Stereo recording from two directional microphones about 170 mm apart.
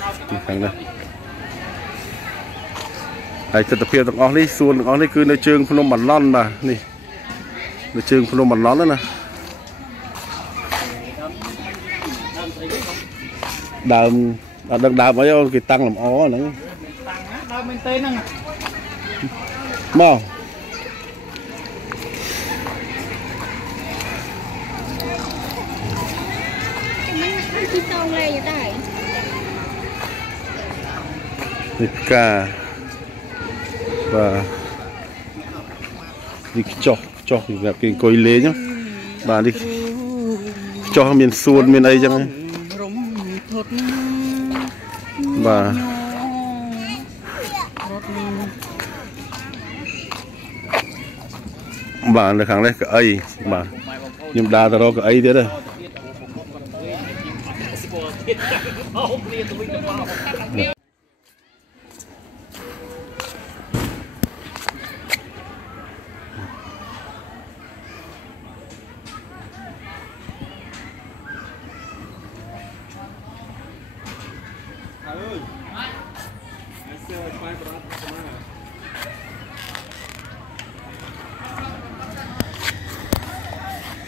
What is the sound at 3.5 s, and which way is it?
Speech, 15° right (ahead or behind).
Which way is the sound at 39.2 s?
5° right (ahead or behind).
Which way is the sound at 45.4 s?
10° right (ahead or behind).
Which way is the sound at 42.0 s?
Centre (ahead or behind).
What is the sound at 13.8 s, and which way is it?
Speech, 40° right (ahead or behind).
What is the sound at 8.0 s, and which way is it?
Speech, 15° right (ahead or behind).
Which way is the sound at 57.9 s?
45° right (ahead or behind).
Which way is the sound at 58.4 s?
30° right (ahead or behind).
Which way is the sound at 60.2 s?
45° right (ahead or behind).